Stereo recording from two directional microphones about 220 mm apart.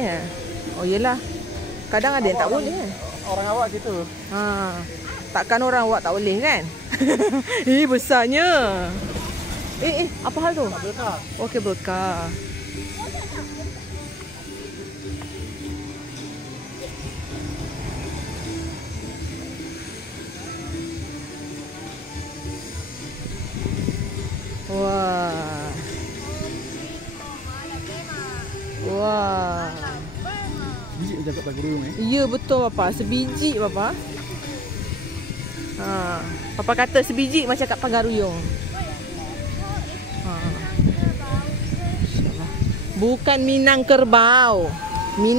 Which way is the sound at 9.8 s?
15° right (ahead or behind).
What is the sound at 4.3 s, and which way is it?
Speech, 15° right (ahead or behind).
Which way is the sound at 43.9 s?
25° right (ahead or behind).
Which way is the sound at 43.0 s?
25° right (ahead or behind).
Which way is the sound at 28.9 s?
15° right (ahead or behind).